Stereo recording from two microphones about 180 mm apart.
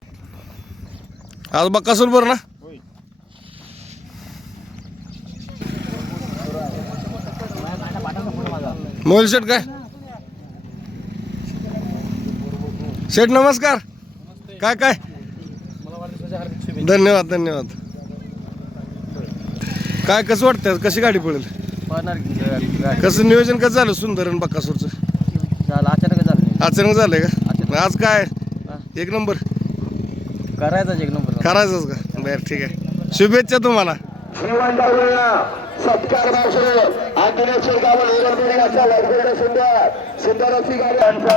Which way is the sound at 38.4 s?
50° left (ahead or behind).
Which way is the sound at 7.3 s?
15° right (ahead or behind).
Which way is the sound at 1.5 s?
Centre (ahead or behind).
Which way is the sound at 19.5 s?
60° right (ahead or behind).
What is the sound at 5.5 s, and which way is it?
Vehicle, 70° right (ahead or behind).